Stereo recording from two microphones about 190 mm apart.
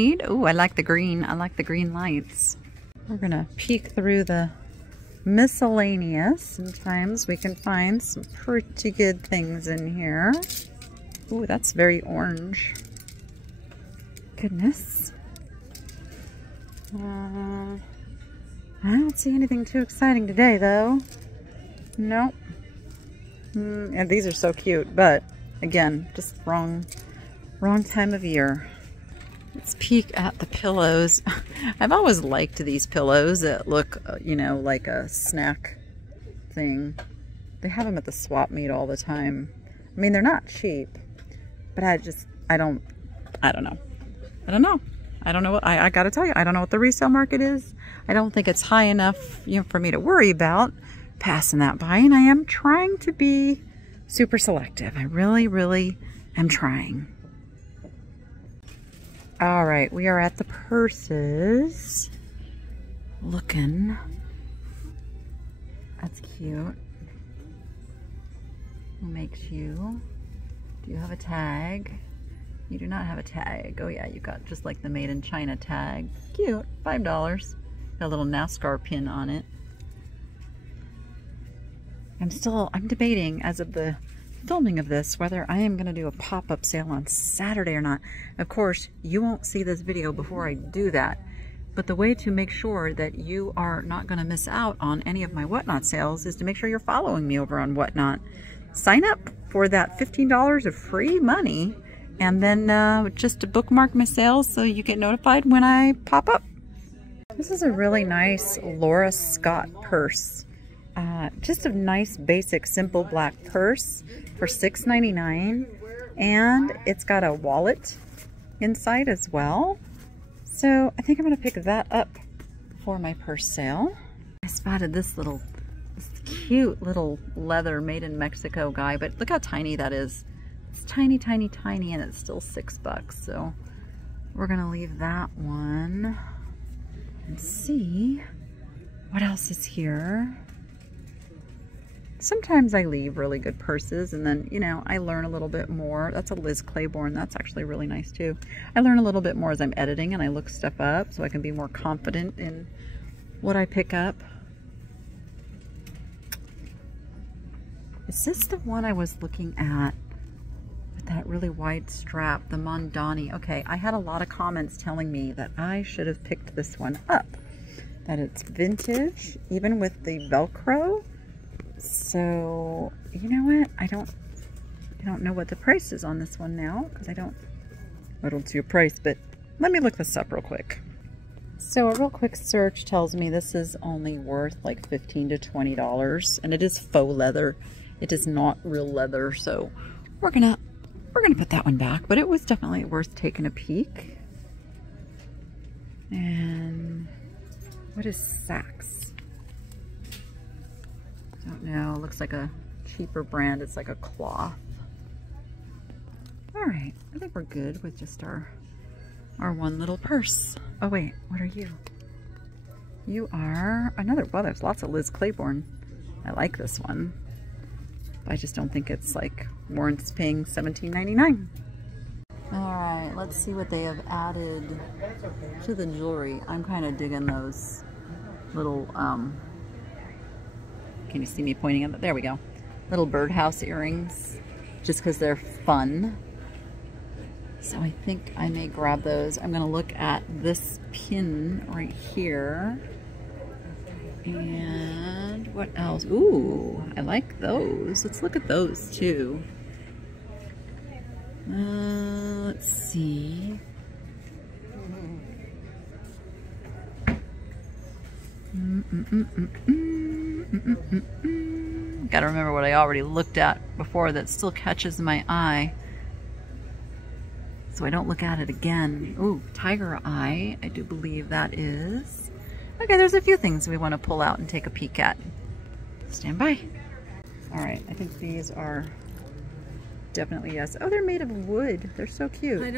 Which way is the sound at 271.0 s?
15° left (ahead or behind).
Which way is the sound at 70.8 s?
5° left (ahead or behind).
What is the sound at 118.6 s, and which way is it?
Speech, 10° left (ahead or behind).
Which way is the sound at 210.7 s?
15° left (ahead or behind).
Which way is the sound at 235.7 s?
5° left (ahead or behind).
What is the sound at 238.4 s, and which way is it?
A woman's voice, 20° left (ahead or behind).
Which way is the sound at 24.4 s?
10° left (ahead or behind).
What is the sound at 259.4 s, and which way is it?
Speech, 5° right (ahead or behind).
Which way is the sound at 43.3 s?
30° left (ahead or behind).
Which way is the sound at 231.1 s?
10° left (ahead or behind).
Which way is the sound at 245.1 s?
20° left (ahead or behind).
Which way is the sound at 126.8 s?
10° left (ahead or behind).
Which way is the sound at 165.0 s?
10° left (ahead or behind).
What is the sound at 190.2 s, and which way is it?
A woman's voice, 35° left (ahead or behind).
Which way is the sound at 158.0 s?
20° left (ahead or behind).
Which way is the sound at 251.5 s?
25° left (ahead or behind).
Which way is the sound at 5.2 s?
15° left (ahead or behind).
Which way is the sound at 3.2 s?
20° left (ahead or behind).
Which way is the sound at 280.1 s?
15° left (ahead or behind).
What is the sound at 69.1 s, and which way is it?
A woman's voice, 10° left (ahead or behind).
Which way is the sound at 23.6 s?
15° left (ahead or behind).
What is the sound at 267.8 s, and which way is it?
Speech, 15° left (ahead or behind).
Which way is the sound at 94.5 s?
20° left (ahead or behind).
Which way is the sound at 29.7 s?
25° left (ahead or behind).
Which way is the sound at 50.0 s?
10° left (ahead or behind).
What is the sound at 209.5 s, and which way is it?
Speech, 30° left (ahead or behind).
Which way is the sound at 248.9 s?
35° left (ahead or behind).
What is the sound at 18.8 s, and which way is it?
A woman's voice, 15° left (ahead or behind).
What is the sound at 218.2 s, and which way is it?
Speech, 10° left (ahead or behind).